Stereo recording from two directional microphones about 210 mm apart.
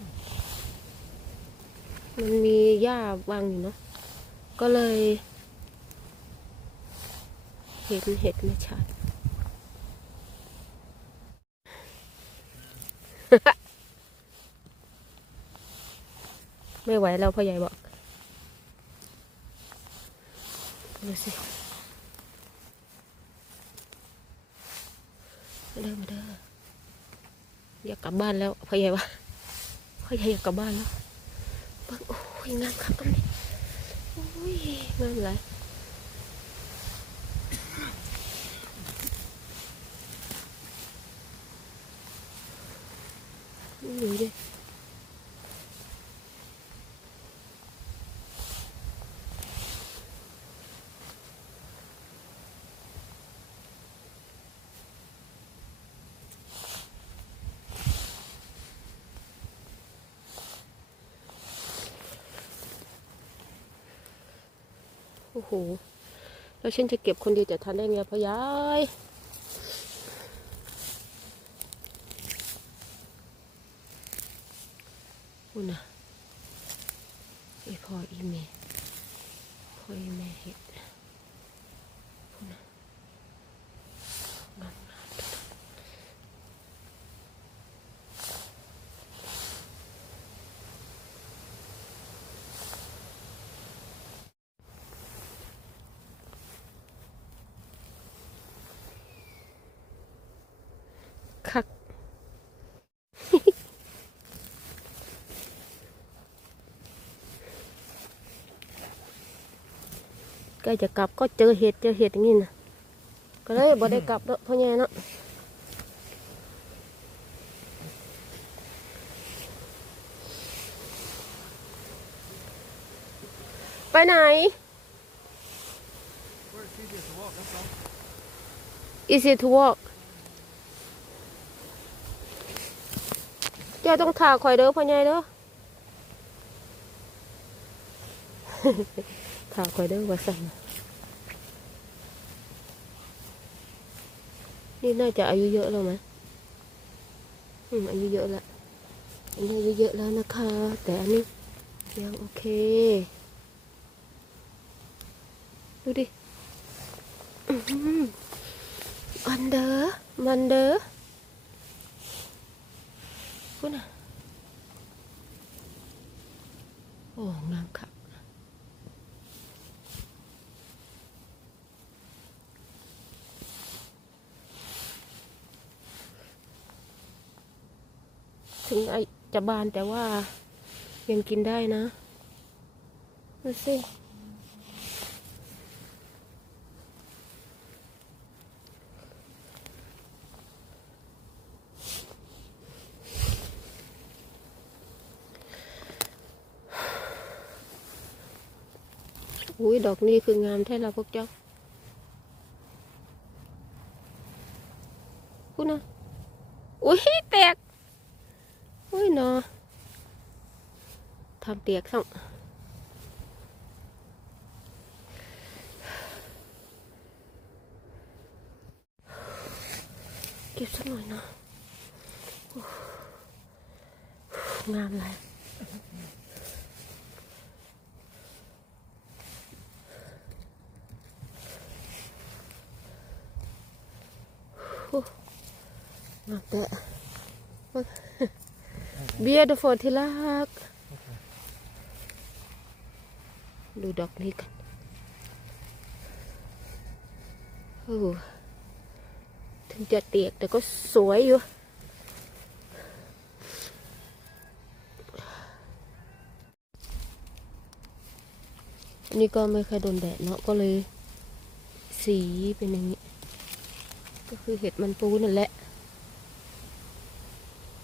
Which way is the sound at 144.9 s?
5° right (ahead or behind).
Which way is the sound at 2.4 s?
5° right (ahead or behind).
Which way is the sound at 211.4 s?
Centre (ahead or behind).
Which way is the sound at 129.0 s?
10° right (ahead or behind).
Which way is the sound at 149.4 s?
20° right (ahead or behind).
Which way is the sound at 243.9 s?
Centre (ahead or behind).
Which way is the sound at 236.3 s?
15° right (ahead or behind).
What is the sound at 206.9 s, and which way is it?
A woman's voice, 5° left (ahead or behind).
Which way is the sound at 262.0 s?
5° left (ahead or behind).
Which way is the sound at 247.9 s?
Centre (ahead or behind).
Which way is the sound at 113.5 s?
10° right (ahead or behind).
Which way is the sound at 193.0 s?
40° right (ahead or behind).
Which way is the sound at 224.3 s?
5° right (ahead or behind).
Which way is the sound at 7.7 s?
25° right (ahead or behind).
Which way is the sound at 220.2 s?
35° right (ahead or behind).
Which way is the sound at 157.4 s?
5° right (ahead or behind).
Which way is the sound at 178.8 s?
15° right (ahead or behind).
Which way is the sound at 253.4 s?
5° right (ahead or behind).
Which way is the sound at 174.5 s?
25° right (ahead or behind).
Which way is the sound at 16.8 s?
10° right (ahead or behind).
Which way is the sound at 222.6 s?
10° right (ahead or behind).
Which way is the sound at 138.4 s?
15° right (ahead or behind).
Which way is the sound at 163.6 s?
5° right (ahead or behind).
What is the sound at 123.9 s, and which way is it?
Speech, 15° right (ahead or behind).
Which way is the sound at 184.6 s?
30° right (ahead or behind).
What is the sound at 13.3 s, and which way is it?
Speech, 5° right (ahead or behind).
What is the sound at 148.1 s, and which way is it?
Speech, 10° right (ahead or behind).